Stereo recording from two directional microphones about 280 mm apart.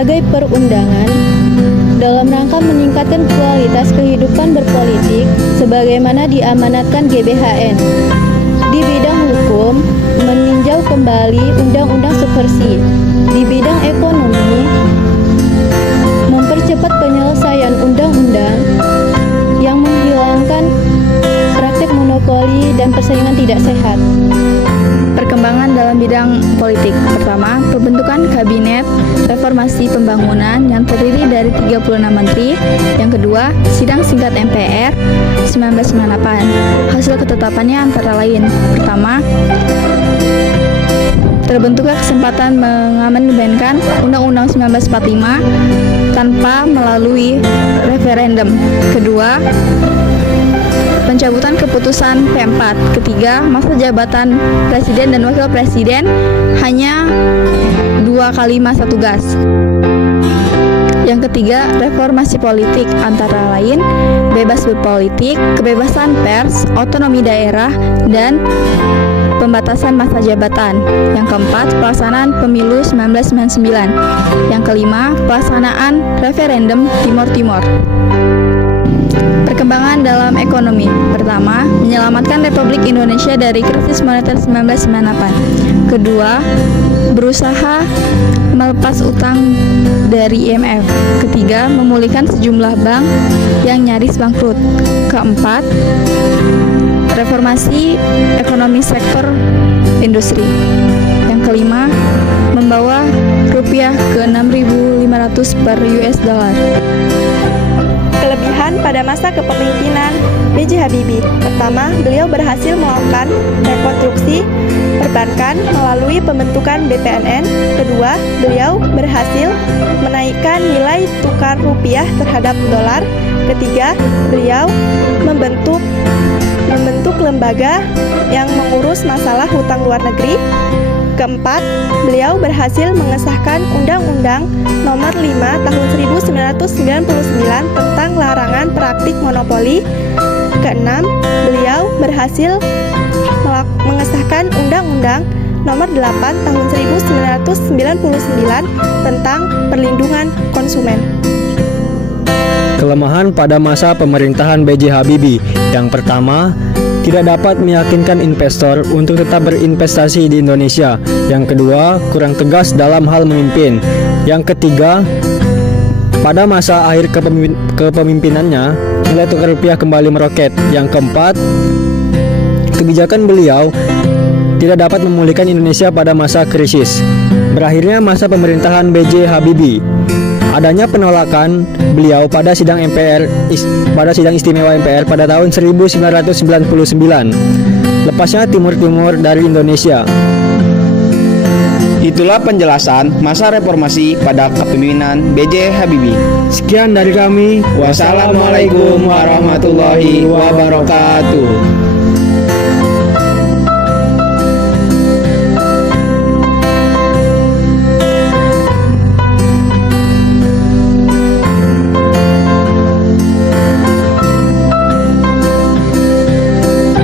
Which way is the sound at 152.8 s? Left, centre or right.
Left.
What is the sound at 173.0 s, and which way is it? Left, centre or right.
Speech, left.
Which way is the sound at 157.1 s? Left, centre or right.
Left.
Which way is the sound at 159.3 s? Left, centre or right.
Left.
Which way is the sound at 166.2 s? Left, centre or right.
Left.